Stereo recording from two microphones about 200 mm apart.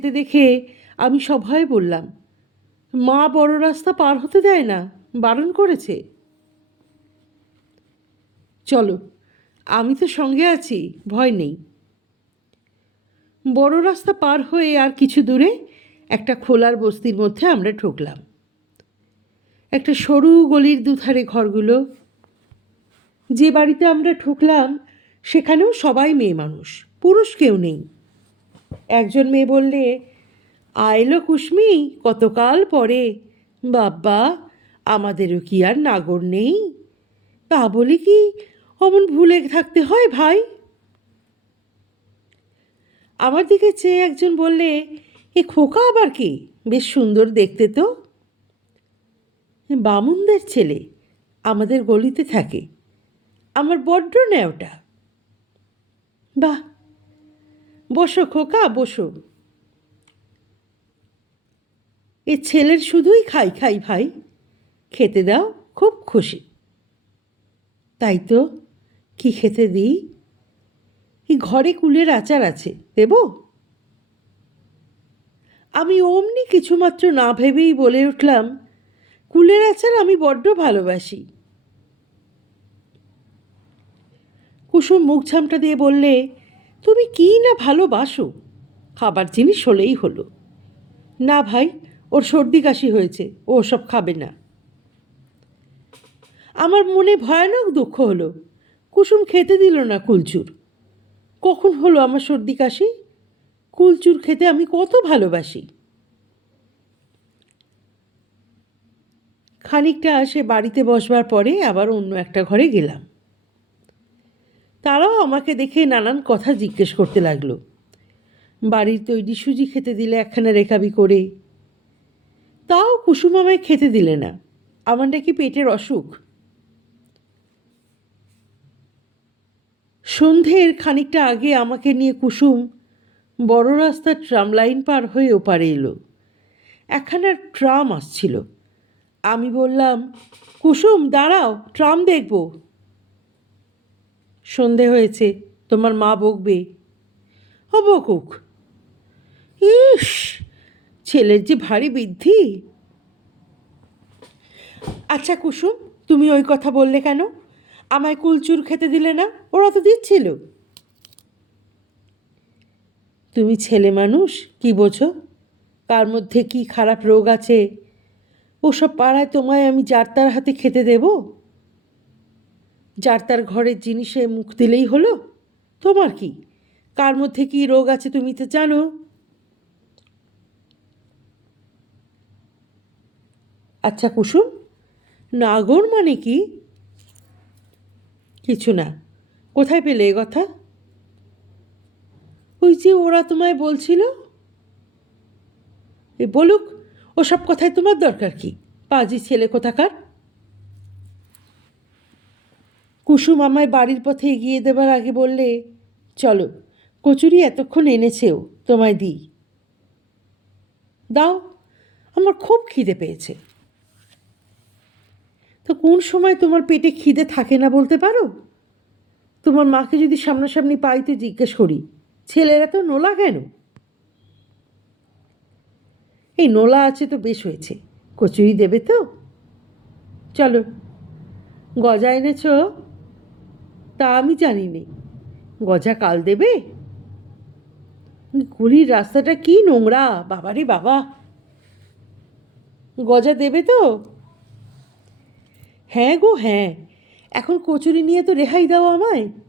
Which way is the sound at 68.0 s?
30° right (ahead or behind).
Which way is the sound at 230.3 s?
25° right (ahead or behind).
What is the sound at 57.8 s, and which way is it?
A woman's voice, 30° right (ahead or behind).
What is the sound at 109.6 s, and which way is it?
A woman's voice, 30° right (ahead or behind).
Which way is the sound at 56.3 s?
30° right (ahead or behind).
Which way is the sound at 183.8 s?
25° right (ahead or behind).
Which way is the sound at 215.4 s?
30° right (ahead or behind).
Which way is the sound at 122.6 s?
30° right (ahead or behind).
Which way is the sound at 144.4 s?
30° right (ahead or behind).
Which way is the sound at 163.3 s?
30° right (ahead or behind).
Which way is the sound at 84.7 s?
30° right (ahead or behind).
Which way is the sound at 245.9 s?
30° right (ahead or behind).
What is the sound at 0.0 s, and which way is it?
A woman's voice, 35° right (ahead or behind).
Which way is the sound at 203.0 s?
25° right (ahead or behind).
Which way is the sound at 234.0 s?
30° right (ahead or behind).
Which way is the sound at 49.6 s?
30° right (ahead or behind).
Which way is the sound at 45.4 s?
30° right (ahead or behind).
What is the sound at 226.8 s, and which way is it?
A woman's voice, 30° right (ahead or behind).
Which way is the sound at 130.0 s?
30° right (ahead or behind).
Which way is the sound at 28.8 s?
30° right (ahead or behind).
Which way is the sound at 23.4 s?
30° right (ahead or behind).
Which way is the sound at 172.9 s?
35° right (ahead or behind).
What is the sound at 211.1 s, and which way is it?
A woman's voice, 30° right (ahead or behind).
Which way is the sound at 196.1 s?
30° right (ahead or behind).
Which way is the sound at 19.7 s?
35° right (ahead or behind).